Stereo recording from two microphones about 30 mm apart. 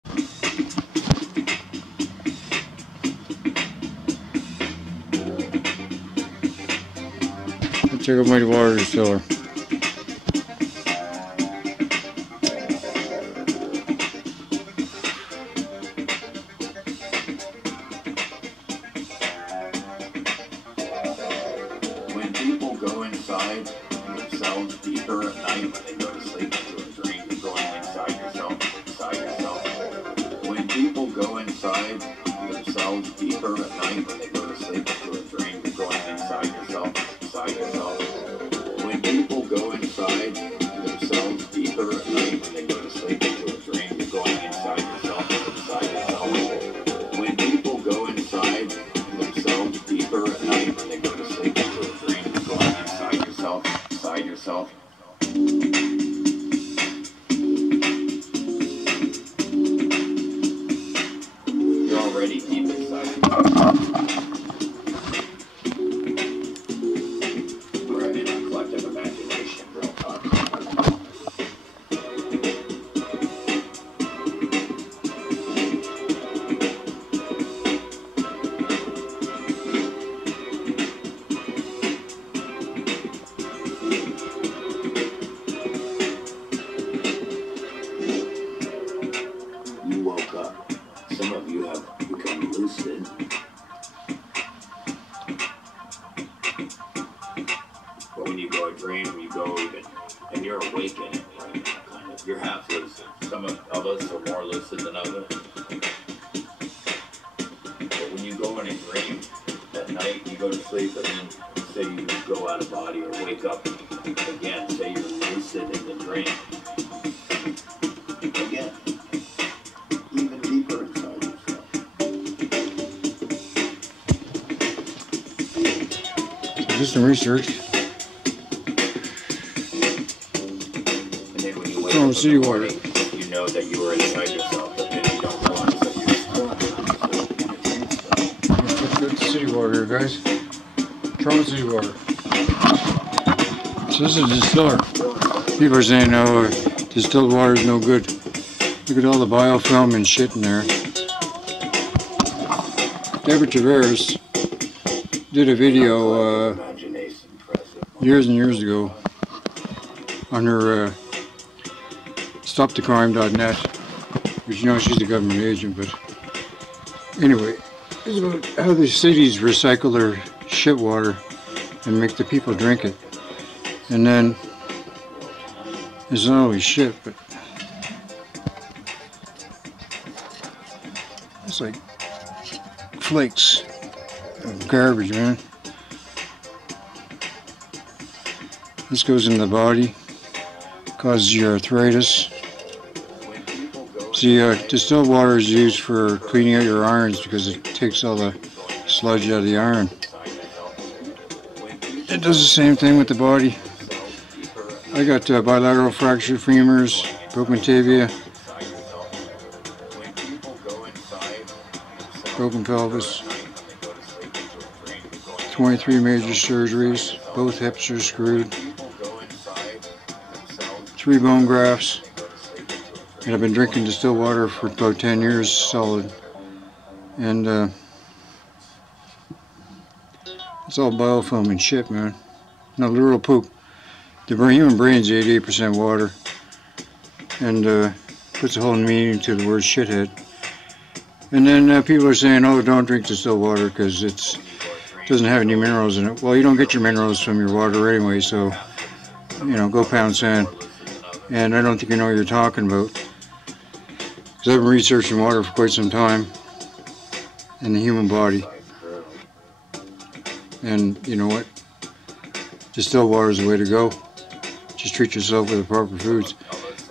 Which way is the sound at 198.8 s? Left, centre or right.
Centre.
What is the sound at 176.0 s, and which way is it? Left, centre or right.
Speech, centre.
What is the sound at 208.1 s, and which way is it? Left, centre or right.
Music, centre.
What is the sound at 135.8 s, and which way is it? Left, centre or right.
Music, left.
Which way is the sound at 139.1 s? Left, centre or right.
Centre.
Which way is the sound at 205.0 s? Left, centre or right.
Centre.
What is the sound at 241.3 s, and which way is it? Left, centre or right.
Speech, centre.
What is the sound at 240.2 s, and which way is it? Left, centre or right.
Music, centre.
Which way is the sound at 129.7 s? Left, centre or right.
Left.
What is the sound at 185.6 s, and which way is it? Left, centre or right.
Music, centre.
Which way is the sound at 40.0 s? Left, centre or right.
Centre.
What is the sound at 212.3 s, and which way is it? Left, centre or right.
Speech, centre.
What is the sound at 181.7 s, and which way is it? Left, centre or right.
Music, centre.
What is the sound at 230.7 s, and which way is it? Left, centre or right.
Speech, centre.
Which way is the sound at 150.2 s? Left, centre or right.
Centre.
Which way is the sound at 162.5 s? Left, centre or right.
Centre.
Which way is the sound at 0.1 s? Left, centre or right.
Centre.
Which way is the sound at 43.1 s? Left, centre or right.
Left.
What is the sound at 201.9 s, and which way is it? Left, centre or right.
Speech, centre.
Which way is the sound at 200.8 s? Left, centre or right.
Centre.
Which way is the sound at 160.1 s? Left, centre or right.
Centre.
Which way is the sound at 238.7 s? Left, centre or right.
Centre.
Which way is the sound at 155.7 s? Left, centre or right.
Centre.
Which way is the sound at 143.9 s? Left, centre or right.
Right.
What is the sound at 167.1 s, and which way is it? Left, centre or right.
Speech, centre.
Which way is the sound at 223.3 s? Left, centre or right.
Centre.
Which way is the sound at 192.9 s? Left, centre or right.
Centre.